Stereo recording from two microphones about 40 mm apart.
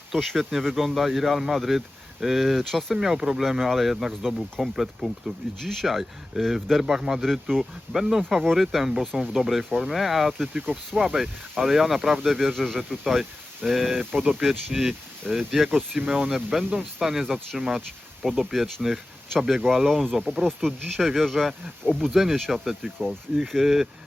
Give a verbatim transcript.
to świetnie wygląda i Real Madryt czasem miał problemy, ale jednak zdobył komplet punktów i dzisiaj w derbach Madrytu będą faworytem, bo są w dobrej formie, a Atletico w słabej, ale ja naprawdę wierzę, że tutaj podopieczni Diego Simeone będą w stanie zatrzymać podopiecznych Xabiego Alonso. Po prostu dzisiaj wierzę w obudzenie się Atletico, w ich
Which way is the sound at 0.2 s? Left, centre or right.
Centre.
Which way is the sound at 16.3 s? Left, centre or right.
Centre.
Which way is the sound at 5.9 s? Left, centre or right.
Centre.